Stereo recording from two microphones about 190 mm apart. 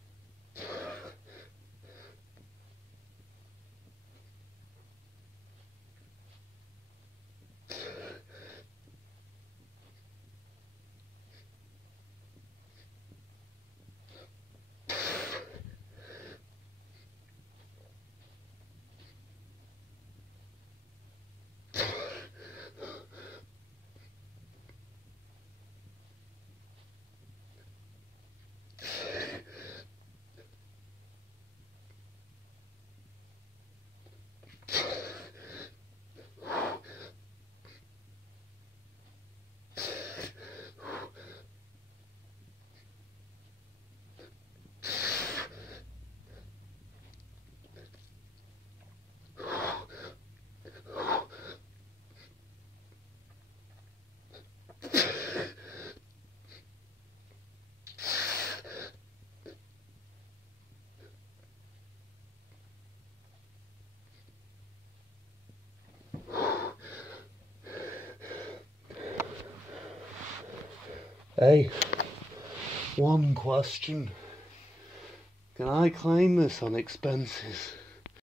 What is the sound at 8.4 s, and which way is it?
Gasp, 10° right (ahead or behind).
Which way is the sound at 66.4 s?
10° right (ahead or behind).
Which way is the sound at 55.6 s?
15° right (ahead or behind).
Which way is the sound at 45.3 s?
15° right (ahead or behind).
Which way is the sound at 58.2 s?
15° right (ahead or behind).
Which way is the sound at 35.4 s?
15° right (ahead or behind).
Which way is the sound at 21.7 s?
10° right (ahead or behind).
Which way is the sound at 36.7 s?
10° right (ahead or behind).